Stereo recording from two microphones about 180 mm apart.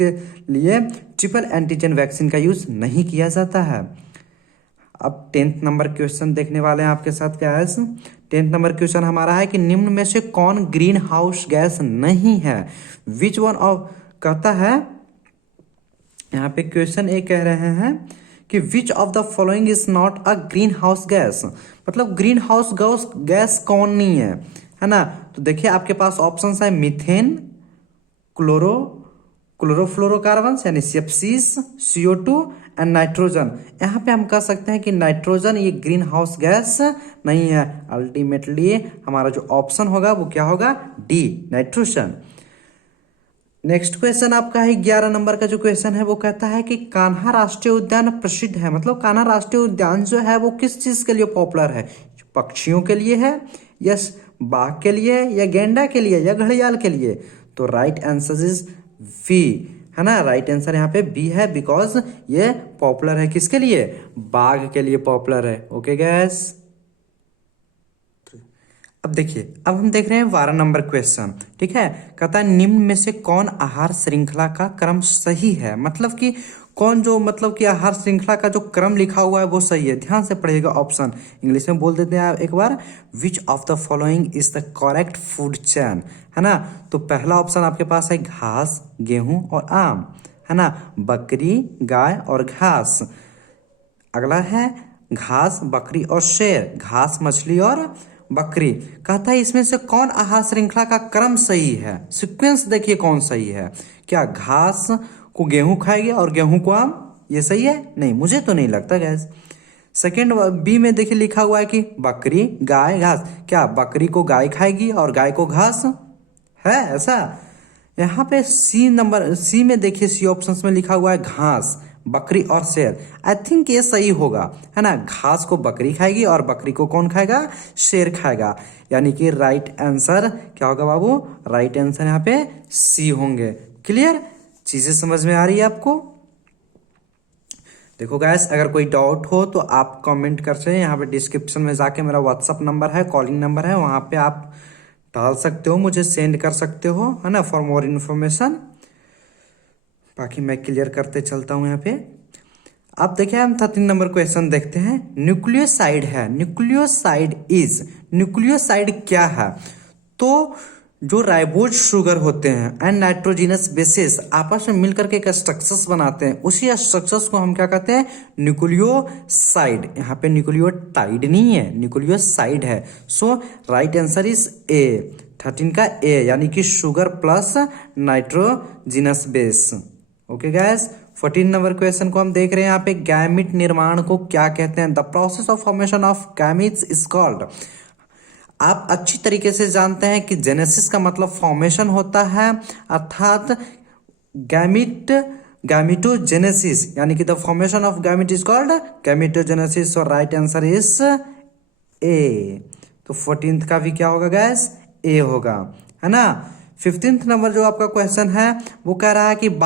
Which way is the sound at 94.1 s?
65° right (ahead or behind).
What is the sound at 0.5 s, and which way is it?
A man's voice, 60° right (ahead or behind).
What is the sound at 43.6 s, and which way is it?
Speech, 65° right (ahead or behind).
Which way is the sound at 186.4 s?
65° right (ahead or behind).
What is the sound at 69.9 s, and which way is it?
Speech, 70° right (ahead or behind).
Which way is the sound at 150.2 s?
65° right (ahead or behind).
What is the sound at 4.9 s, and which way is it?
A man's voice, 60° right (ahead or behind).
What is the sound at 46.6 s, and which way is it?
A man's voice, 60° right (ahead or behind).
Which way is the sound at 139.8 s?
70° right (ahead or behind).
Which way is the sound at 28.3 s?
55° right (ahead or behind).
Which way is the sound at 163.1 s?
65° right (ahead or behind).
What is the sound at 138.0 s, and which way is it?
Speech, 70° right (ahead or behind).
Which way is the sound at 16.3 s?
60° right (ahead or behind).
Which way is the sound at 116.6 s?
65° right (ahead or behind).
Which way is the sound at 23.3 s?
60° right (ahead or behind).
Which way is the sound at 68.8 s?
75° right (ahead or behind).